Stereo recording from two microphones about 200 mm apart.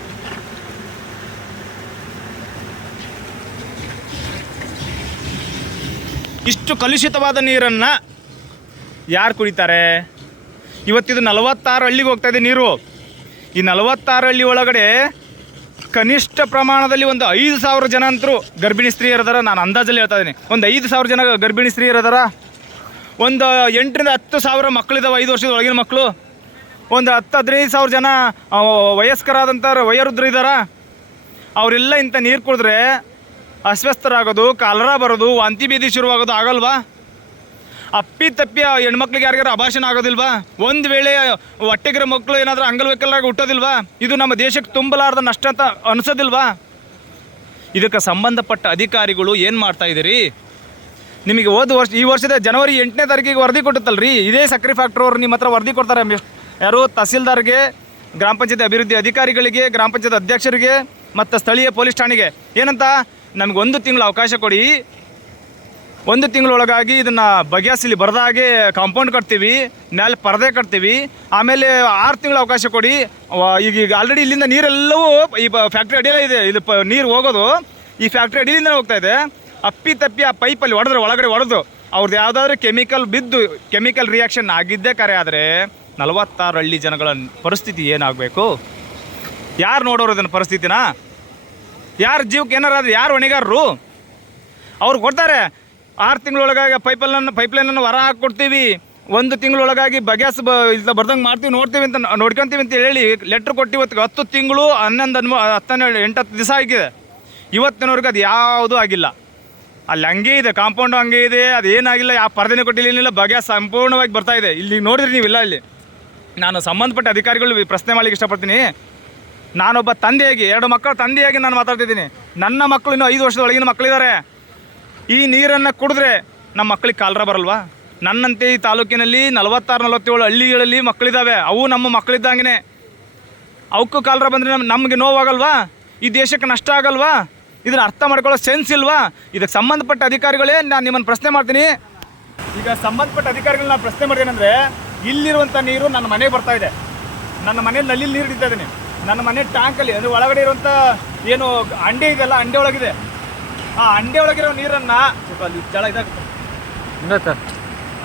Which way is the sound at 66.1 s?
20° left (ahead or behind).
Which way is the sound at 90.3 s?
10° left (ahead or behind).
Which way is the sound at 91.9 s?
10° left (ahead or behind).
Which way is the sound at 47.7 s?
10° left (ahead or behind).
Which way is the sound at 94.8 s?
10° left (ahead or behind).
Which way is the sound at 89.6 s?
10° left (ahead or behind).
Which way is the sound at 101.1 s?
35° left (ahead or behind).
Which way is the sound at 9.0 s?
10° left (ahead or behind).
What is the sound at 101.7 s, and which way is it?
Speech, 15° left (ahead or behind).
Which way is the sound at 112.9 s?
15° left (ahead or behind).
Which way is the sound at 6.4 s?
Centre (ahead or behind).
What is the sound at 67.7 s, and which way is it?
Speech, 15° left (ahead or behind).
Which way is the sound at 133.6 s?
10° left (ahead or behind).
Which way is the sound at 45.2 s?
10° left (ahead or behind).